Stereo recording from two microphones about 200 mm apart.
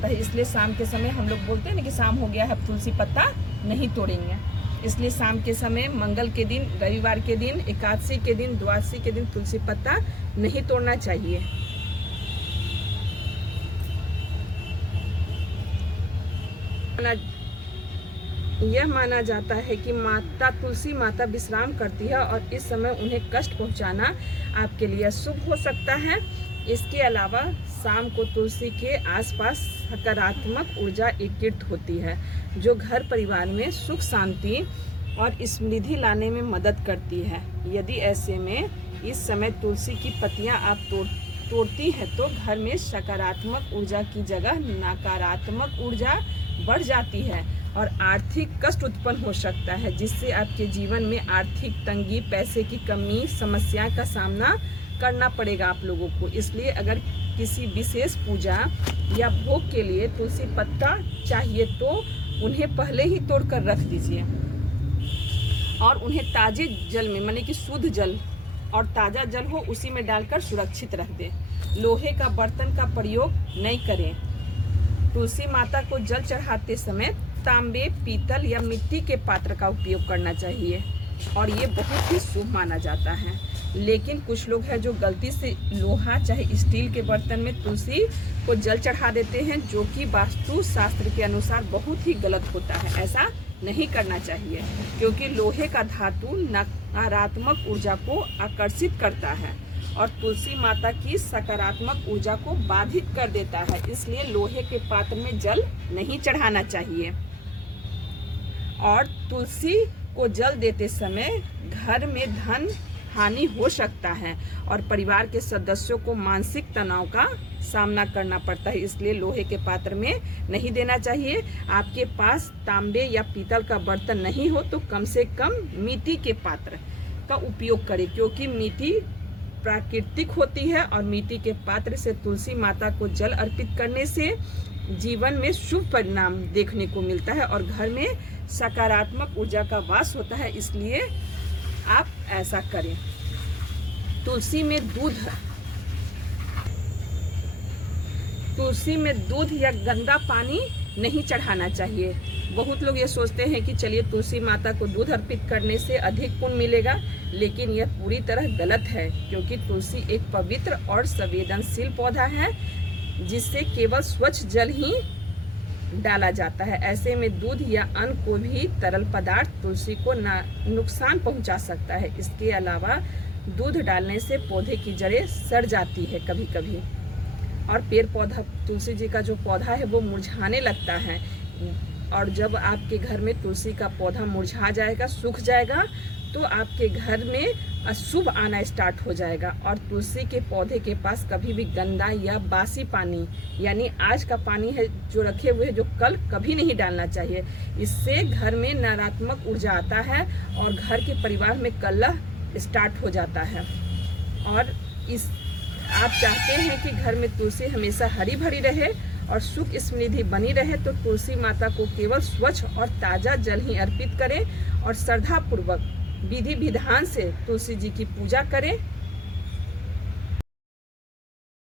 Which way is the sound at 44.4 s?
40° right (ahead or behind).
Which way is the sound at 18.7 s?
55° right (ahead or behind).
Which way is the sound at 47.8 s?
55° right (ahead or behind).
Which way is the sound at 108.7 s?
50° right (ahead or behind).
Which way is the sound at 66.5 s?
45° right (ahead or behind).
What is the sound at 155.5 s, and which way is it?
Speech, 55° right (ahead or behind).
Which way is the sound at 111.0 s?
45° right (ahead or behind).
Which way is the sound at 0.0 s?
40° right (ahead or behind).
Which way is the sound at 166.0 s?
60° right (ahead or behind).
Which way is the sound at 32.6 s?
55° right (ahead or behind).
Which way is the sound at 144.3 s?
50° right (ahead or behind).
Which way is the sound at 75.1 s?
45° right (ahead or behind).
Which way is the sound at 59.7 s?
50° right (ahead or behind).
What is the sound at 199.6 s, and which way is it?
Speech, 55° right (ahead or behind).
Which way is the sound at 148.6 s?
55° right (ahead or behind).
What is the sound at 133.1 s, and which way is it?
A woman's voice, 50° right (ahead or behind).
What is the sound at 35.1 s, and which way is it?
Speech, 35° right (ahead or behind).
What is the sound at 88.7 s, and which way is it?
Speech, 50° right (ahead or behind).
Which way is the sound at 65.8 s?
40° right (ahead or behind).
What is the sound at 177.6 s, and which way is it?
Speech, 60° right (ahead or behind).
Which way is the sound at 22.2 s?
55° right (ahead or behind).